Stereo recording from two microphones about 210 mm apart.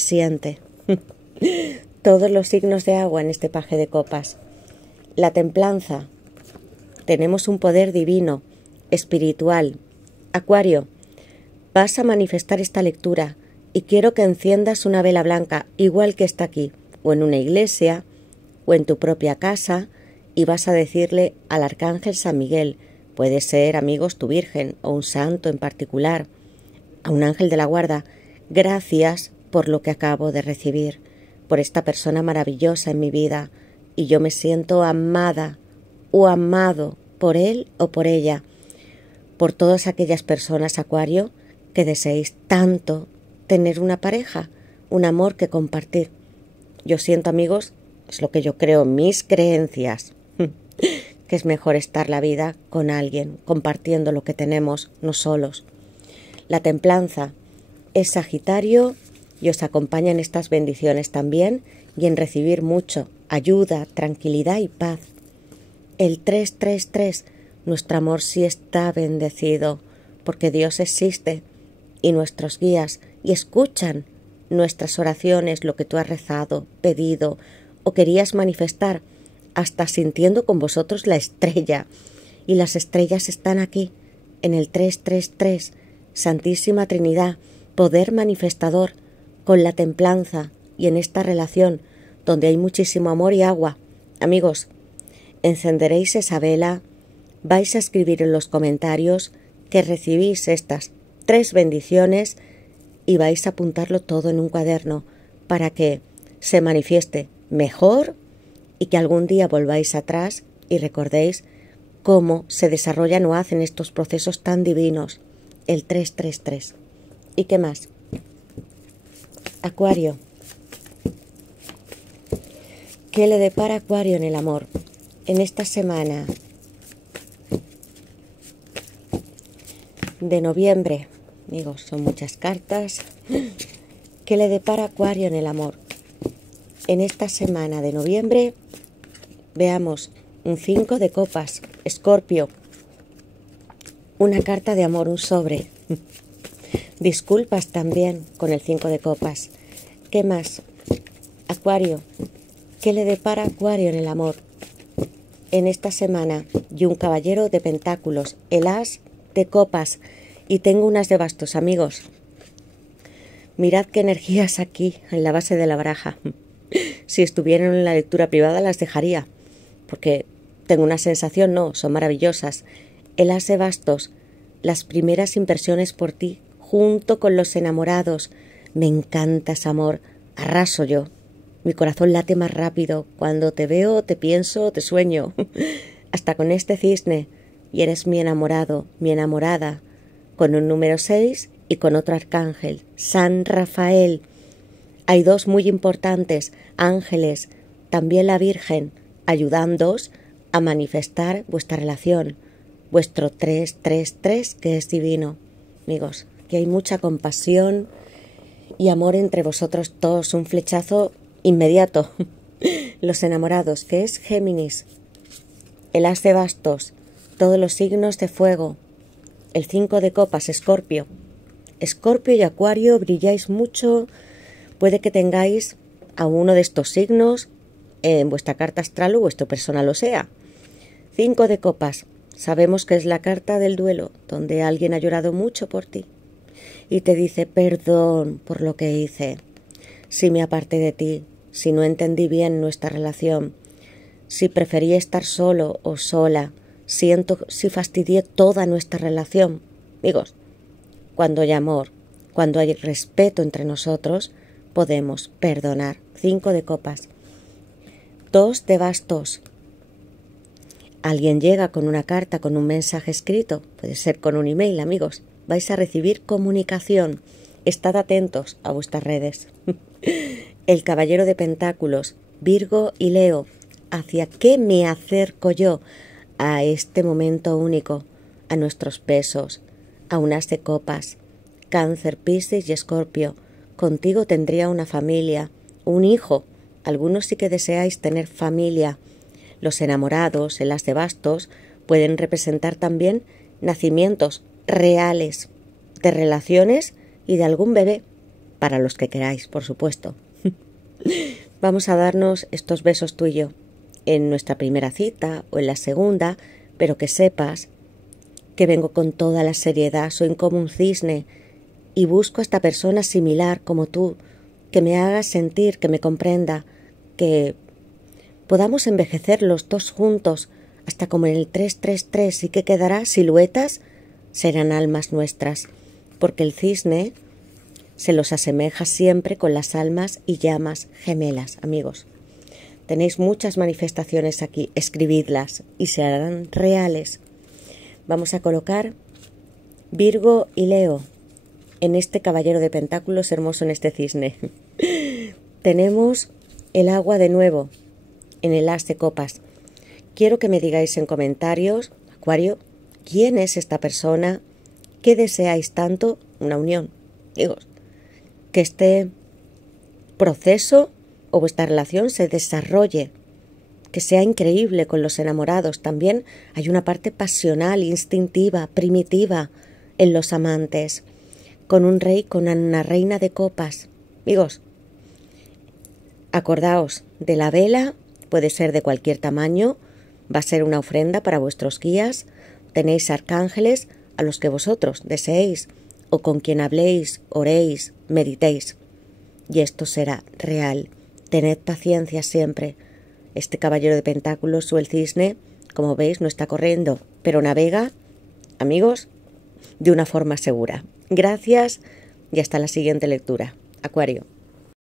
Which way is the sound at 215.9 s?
Centre (ahead or behind).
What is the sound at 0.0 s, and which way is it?
A woman's voice, centre (ahead or behind).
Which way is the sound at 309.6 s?
Centre (ahead or behind).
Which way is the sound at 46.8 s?
5° right (ahead or behind).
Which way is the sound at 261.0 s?
Centre (ahead or behind).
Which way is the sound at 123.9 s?
Centre (ahead or behind).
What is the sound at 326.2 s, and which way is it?
Speech, 5° right (ahead or behind).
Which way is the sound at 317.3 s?
65° right (ahead or behind).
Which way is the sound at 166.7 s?
Centre (ahead or behind).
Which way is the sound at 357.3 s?
Centre (ahead or behind).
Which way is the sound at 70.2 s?
5° right (ahead or behind).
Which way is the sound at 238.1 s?
5° left (ahead or behind).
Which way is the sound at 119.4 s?
Centre (ahead or behind).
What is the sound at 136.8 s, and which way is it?
Speech, centre (ahead or behind).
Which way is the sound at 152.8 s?
Centre (ahead or behind).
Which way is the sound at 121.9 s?
Centre (ahead or behind).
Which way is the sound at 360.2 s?
Centre (ahead or behind).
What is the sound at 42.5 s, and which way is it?
Speech, centre (ahead or behind).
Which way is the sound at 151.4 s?
Centre (ahead or behind).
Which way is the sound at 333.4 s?
5° right (ahead or behind).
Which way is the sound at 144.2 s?
Centre (ahead or behind).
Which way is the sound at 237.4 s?
5° left (ahead or behind).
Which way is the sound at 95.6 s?
Centre (ahead or behind).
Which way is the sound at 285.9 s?
5° right (ahead or behind).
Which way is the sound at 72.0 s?
5° right (ahead or behind).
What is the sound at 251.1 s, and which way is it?
Speech, centre (ahead or behind).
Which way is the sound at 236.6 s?
5° left (ahead or behind).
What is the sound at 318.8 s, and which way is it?
Speech, 5° right (ahead or behind).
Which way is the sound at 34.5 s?
5° right (ahead or behind).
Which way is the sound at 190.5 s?
5° right (ahead or behind).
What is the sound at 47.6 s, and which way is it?
Speech, 5° right (ahead or behind).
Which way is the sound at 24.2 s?
Centre (ahead or behind).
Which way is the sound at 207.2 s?
20° right (ahead or behind).